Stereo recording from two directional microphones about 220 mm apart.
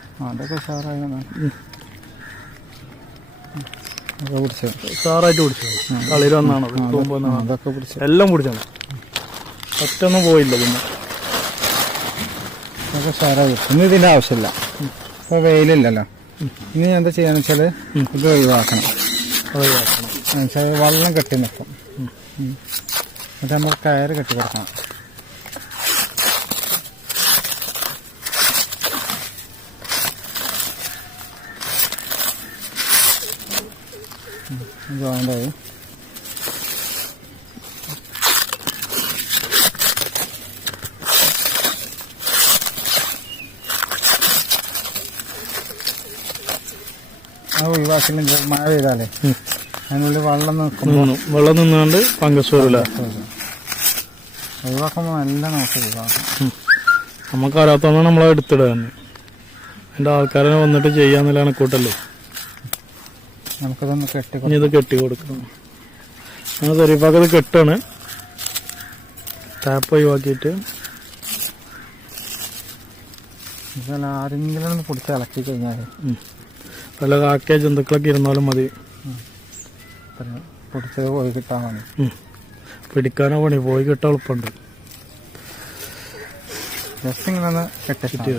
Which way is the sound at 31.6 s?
Centre (ahead or behind).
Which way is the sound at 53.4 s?
10° left (ahead or behind).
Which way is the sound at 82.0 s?
5° right (ahead or behind).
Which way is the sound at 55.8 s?
15° right (ahead or behind).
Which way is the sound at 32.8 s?
Centre (ahead or behind).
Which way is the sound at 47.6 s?
20° right (ahead or behind).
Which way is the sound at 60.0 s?
5° right (ahead or behind).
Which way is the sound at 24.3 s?
20° right (ahead or behind).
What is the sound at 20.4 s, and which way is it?
Speech, 40° right (ahead or behind).